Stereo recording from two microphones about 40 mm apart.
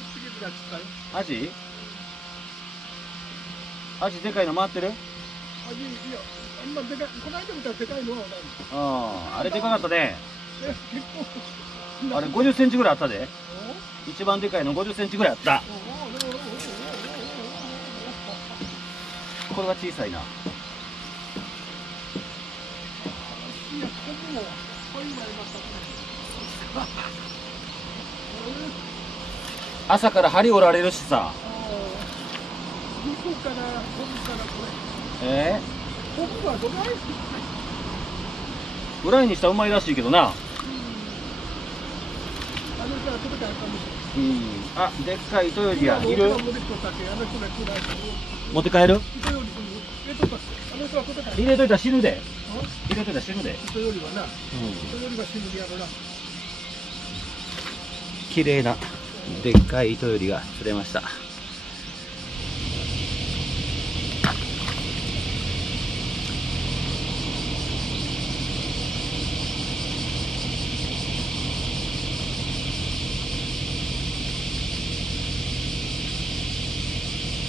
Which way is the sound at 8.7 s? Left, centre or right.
Left.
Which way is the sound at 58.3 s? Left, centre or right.
Centre.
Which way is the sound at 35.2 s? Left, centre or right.
Centre.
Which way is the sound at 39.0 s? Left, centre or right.
Centre.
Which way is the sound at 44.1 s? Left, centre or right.
Left.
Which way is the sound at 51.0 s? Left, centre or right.
Left.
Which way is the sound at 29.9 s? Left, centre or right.
Centre.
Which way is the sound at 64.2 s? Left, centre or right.
Left.